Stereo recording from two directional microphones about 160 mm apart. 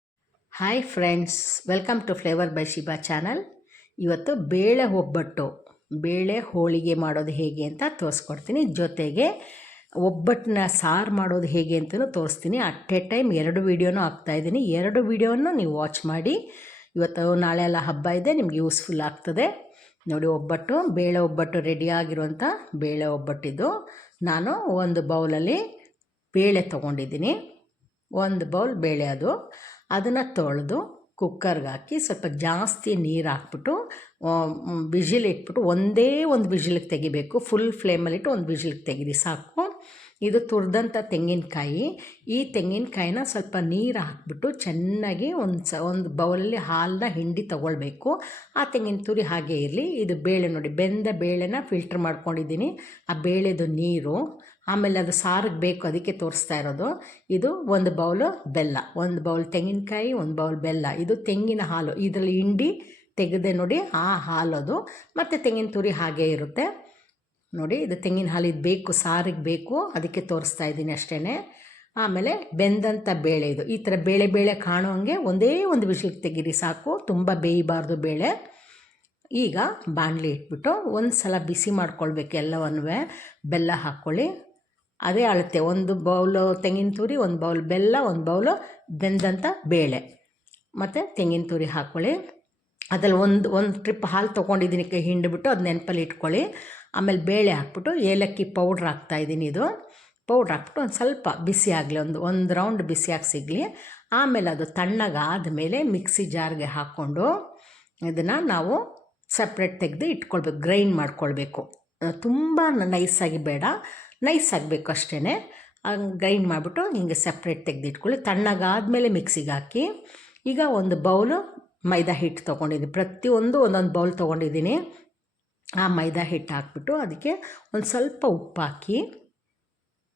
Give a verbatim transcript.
Hi friends, welcome to flavour by Shiba channel. ಇವತ್ತು ಬೇಳೆ ಒಬ್ಬಟ್ಟು, ಬೇಳೆ ಹೋಳಿಗೆ ಮಾಡೋದು ಹೇಗೆ ಅಂತ ತೋರಿಸ್ಕೊಡ್ತೀನಿ. ಜೊತೆಗೆ ಒಬ್ಬಟ್ಟನ್ನ ಸಾರು ಮಾಡೋದು ಹೇಗೆ ಅಂತಲೂ ತೋರಿಸ್ತೀನಿ. ಅಟ್ ಎ ಟೈಮ್ ಎರಡು ವೀಡಿಯೋನೂ ಹಾಕ್ತಾಯಿದ್ದೀನಿ. ಎರಡು ವೀಡಿಯೋನ ನೀವು ವಾಚ್ ಮಾಡಿ. ಇವತ್ತು ನಾಳೆ ಎಲ್ಲ ಹಬ್ಬ ಇದೆ, ನಿಮ್ಗೆ ಯೂಸ್ಫುಲ್ ಆಗ್ತದೆ. ನೋಡಿ, ಒಬ್ಬಟ್ಟು ಬೇಳೆ ಒಬ್ಬಟ್ಟು ರೆಡಿಯಾಗಿರುವಂಥ ಬೇಳೆ ಒಬ್ಬಟ್ಟಿದ್ದು. ನಾನು ಒಂದು ಬೌಲಲ್ಲಿ ಬೇಳೆ ತೊಗೊಂಡಿದ್ದೀನಿ. ಒಂದು ಬೌಲ್ ಬೇಳೆ ಅದು ಅದನ್ನು ತೊಳೆದು ಕುಕ್ಕರ್ಗೆ ಹಾಕಿ ಸ್ವಲ್ಪ ಜಾಸ್ತಿ ನೀರು ಹಾಕ್ಬಿಟ್ಟು ವಿಜಿಲ್ ಇಟ್ಬಿಟ್ಟು ಒಂದೇ ಒಂದು ವಿಜಿಲ್ಗೆ ತೆಗಿಬೇಕು. ಫುಲ್ ಫ್ಲೇಮಲ್ಲಿಟ್ಟು ಒಂದು ವಿಜಿಲ್ಗೆ ತೆಗೀರಿ ಸಾಕು. ಇದು ತುರಿದಂಥ ತೆಂಗಿನಕಾಯಿ. ಈ ತೆಂಗಿನಕಾಯಿನ ಸ್ವಲ್ಪ ನೀರು ಹಾಕ್ಬಿಟ್ಟು ಚೆನ್ನಾಗಿ ಒಂದು ಸ ಒಂದು ಬೌಲಲ್ಲಿ ಹಾಲನ್ನ ಹಿಂಡಿ ತೊಗೊಳ್ಬೇಕು. ಆ ತೆಂಗಿನ ತುರಿ ಹಾಗೇ ಇರಲಿ. ಇದು ಬೇಳೆ ನೋಡಿ, ಬೆಂದ ಬೇಳೆನ ಫಿಲ್ಟ್ರ್ ಮಾಡ್ಕೊಂಡಿದ್ದೀನಿ. ಆ ಬೇಳೆದು ನೀರು, ಆಮೇಲೆ ಅದು ಸಾರಿಗೆ ಬೇಕು, ಅದಕ್ಕೆ ತೋರಿಸ್ತಾ ಇರೋದು. ಇದು ಒಂದು ಬೌಲು ಬೆಲ್ಲ, ಒಂದು ಬೌಲ್ ತೆಂಗಿನಕಾಯಿ, ಒಂದು ಬೌಲ್ ಬೆಲ್ಲ. ಇದು ತೆಂಗಿನ ಹಾಲು, ಇದರಲ್ಲಿ ಹಿಂಡಿ ತೆಗೆದೆ ನೋಡಿ, ಆ ಹಾಲದು. ಮತ್ತು ತೆಂಗಿನ ತುರಿ ಹಾಗೇ ಇರುತ್ತೆ ನೋಡಿ. ಇದು ತೆಂಗಿನ ಹಾಲು, ಇದು ಬೇಕು, ಸಾರಿಗೆ ಬೇಕು, ಅದಕ್ಕೆ ತೋರಿಸ್ತಾ ಇದ್ದೀನಿ ಅಷ್ಟೇ. ಆಮೇಲೆ ಬೆಂದಂಥ ಬೇಳೆ, ಇದು ಈ ಥರ ಬೇಳೆ ಬೇಳೆ ಕಾಣೋಂಗೆ ಒಂದೇ ಒಂದು ವಿಷಯಕ್ಕೆ ತೆಗೀರಿ ಸಾಕು, ತುಂಬ ಬೇಯಬಾರ್ದು ಬೇಳೆ. ಈಗ ಬಾಣಲಿ ಇಟ್ಬಿಟ್ಟು ಒಂದು ಸಲ ಬಿಸಿ ಮಾಡ್ಕೊಳ್ಬೇಕು ಎಲ್ಲವನ್ನೂ. ಬೆಲ್ಲ ಹಾಕ್ಕೊಳ್ಳಿ, ಅದೇ ಅಳತೆ, ಒಂದು ಬೌಲು ತೆಂಗಿನ ತುರಿ, ಒಂದು ಬೌಲ್ ಬೆಲ್ಲ, ಒಂದು ಬೌಲು ಬೆಂದಂಥ ಬೇಳೆ ಮತ್ತು ತೆಂಗಿನ ತುರಿ ಹಾಕ್ಕೊಳ್ಳಿ. ಅದ್ರಲ್ಲಿ ಒಂದು ಒಂದು ಟ್ರಿಪ್ ಹಾಲು ತೊಗೊಂಡಿದ್ದೀನಿ, ಕೈ ಹಿಂಡಿಬಿಟ್ಟು ಅದು ನೆನಪಲ್ಲಿ ಇಟ್ಕೊಳ್ಳಿ. ಆಮೇಲೆ ಬೇಳೆ ಹಾಕ್ಬಿಟ್ಟು ಏಲಕ್ಕಿ ಪೌಡ್ರ್ ಹಾಕ್ತಾಯಿದ್ದೀನಿ. ಇದು ಪೌಡ್ರ್ ಹಾಕ್ಬಿಟ್ಟು ಒಂದು ಸ್ವಲ್ಪ ಬಿಸಿ ಆಗಲಿ, ಒಂದು ಒಂದು ರೌಂಡ್ ಬಿಸಿಯಾಗಿ ಸಿಗಲಿ. ಆಮೇಲೆ ಅದು ತಣ್ಣಗಾದಮೇಲೆ ಮಿಕ್ಸಿ ಜಾರ್ಗೆ ಹಾಕ್ಕೊಂಡು ಇದನ್ನು ನಾವು ಸಪ್ರೇಟ್ ತೆಗೆದು ಇಟ್ಕೊಳ್ಬೇಕು, ಗ್ರೈಂಡ್ ಮಾಡ್ಕೊಳ್ಬೇಕು. ತುಂಬ ನೈಸಾಗಿ ಬೇಡ, ನೈಸ್ ಆಗಬೇಕು ಅಷ್ಟೇ. ಗ್ರೈಂಡ್ ಮಾಡಿಬಿಟ್ಟು ಹಿಂಗೆ ಸಪ್ರೇಟ್ ತೆಗೆದು ಇಟ್ಕೊಳ್ಳಿ. ತಣ್ಣಗಾದಮೇಲೆ ಮಿಕ್ಸಿಗೆ ಹಾಕಿ. ಈಗ ಒಂದು ಬೌಲು ಮೈದಾ ಹಿಟ್ಟು ತೊಗೊಂಡಿದ್ದೀನಿ, ಪ್ರತಿಯೊಂದು ಒಂದೊಂದು ಬೌಲ್ ತೊಗೊಂಡಿದ್ದೀನಿ. ಆ ಮೈದಾ ಹಿಟ್ಟು ಹಾಕ್ಬಿಟ್ಟು ಅದಕ್ಕೆ ಒಂದು ಸ್ವಲ್ಪ ಉಪ್ಪು ಹಾಕಿ,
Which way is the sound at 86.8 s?
10° left (ahead or behind).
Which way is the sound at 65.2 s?
15° left (ahead or behind).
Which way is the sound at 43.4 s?
15° left (ahead or behind).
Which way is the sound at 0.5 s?
15° left (ahead or behind).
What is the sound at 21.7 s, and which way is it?
Speech, 15° left (ahead or behind).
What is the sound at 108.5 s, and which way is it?
A woman's voice, 15° left (ahead or behind).